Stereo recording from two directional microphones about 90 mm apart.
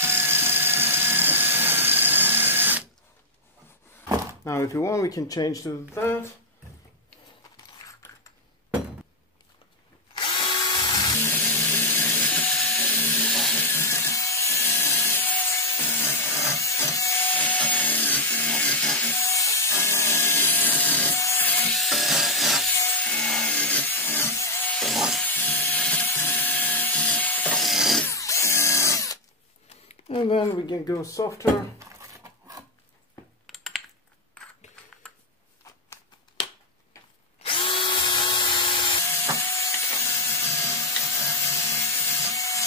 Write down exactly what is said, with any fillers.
Now if you want, we can change to that. And then we can go softer.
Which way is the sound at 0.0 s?
25° right (ahead or behind).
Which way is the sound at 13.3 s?
5° left (ahead or behind).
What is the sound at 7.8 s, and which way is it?
Typing, 45° left (ahead or behind).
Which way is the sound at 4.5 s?
35° left (ahead or behind).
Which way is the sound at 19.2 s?
35° left (ahead or behind).